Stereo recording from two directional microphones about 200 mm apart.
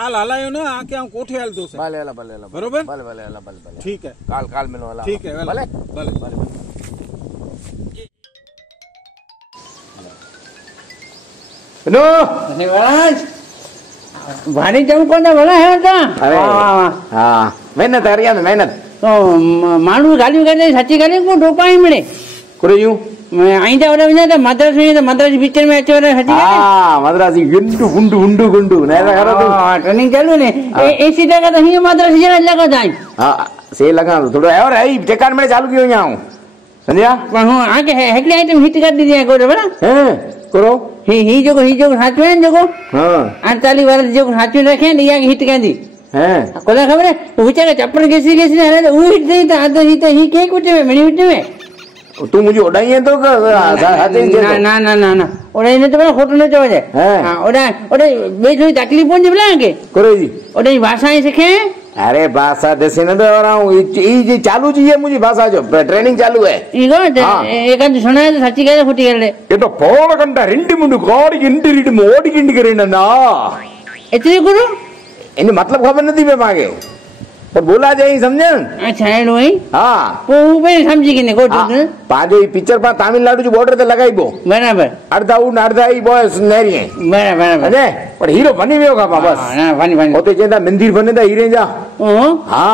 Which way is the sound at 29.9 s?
10° right (ahead or behind).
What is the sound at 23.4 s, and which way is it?
A man's voice, 5° right (ahead or behind).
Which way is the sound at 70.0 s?
10° right (ahead or behind).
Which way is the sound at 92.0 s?
Centre (ahead or behind).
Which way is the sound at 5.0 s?
5° right (ahead or behind).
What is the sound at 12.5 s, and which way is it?
Speech, 25° left (ahead or behind).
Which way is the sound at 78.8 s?
Centre (ahead or behind).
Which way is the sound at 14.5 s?
5° right (ahead or behind).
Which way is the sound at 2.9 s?
15° right (ahead or behind).